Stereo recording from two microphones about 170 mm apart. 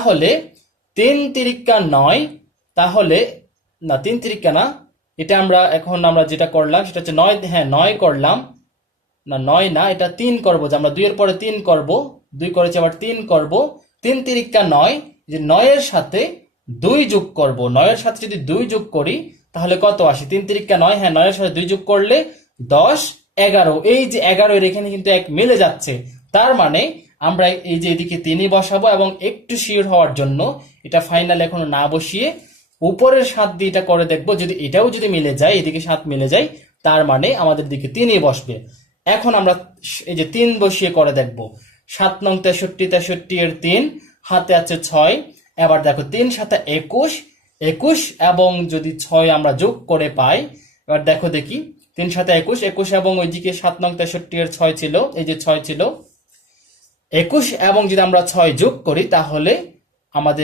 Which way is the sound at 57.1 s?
45° left (ahead or behind).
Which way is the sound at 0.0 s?
45° left (ahead or behind).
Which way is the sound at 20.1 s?
45° left (ahead or behind).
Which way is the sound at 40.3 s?
45° left (ahead or behind).